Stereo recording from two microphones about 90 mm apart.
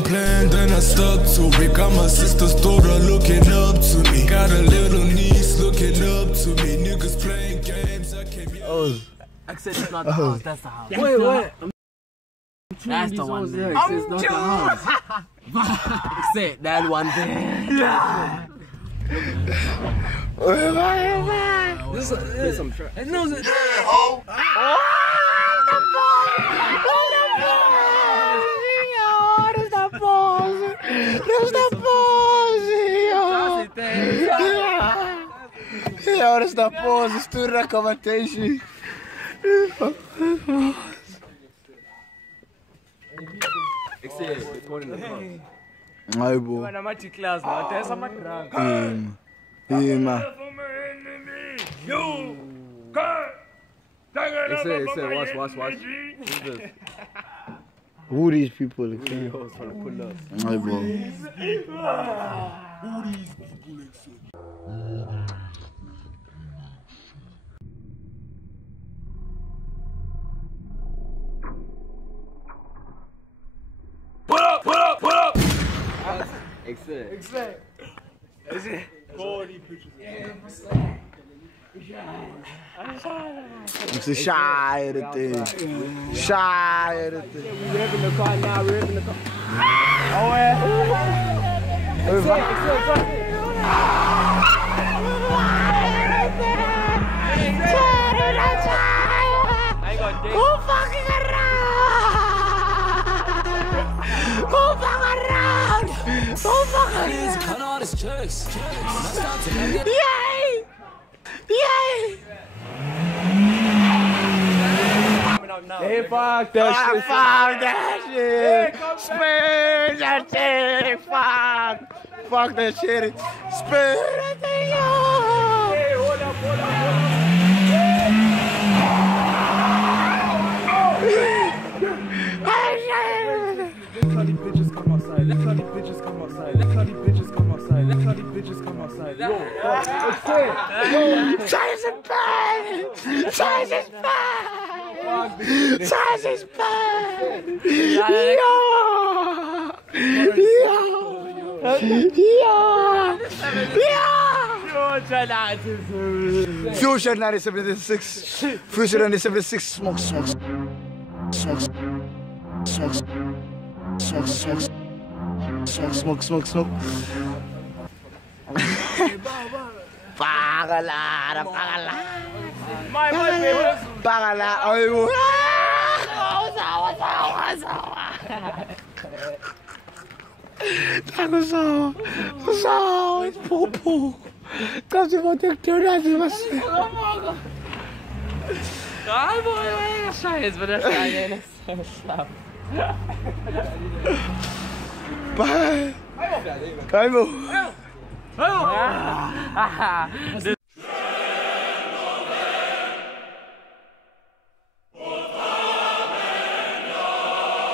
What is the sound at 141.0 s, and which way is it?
Speech, 20° right (ahead or behind).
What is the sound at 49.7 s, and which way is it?
A man's voice, 20° left (ahead or behind).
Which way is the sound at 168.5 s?
10° left (ahead or behind).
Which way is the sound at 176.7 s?
20° right (ahead or behind).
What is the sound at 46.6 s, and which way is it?
Speech, 10° right (ahead or behind).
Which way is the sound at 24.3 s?
10° left (ahead or behind).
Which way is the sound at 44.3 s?
20° left (ahead or behind).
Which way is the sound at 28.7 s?
50° left (ahead or behind).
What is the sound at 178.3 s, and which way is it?
Speech, 10° right (ahead or behind).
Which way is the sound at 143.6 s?
Centre (ahead or behind).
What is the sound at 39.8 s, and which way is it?
Speech, 15° right (ahead or behind).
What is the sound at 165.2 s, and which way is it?
Music, centre (ahead or behind).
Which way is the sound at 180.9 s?
25° right (ahead or behind).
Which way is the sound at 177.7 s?
30° right (ahead or behind).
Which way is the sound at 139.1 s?
5° right (ahead or behind).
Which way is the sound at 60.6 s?
30° right (ahead or behind).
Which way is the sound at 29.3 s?
35° left (ahead or behind).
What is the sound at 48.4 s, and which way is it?
A man's voice, 20° right (ahead or behind).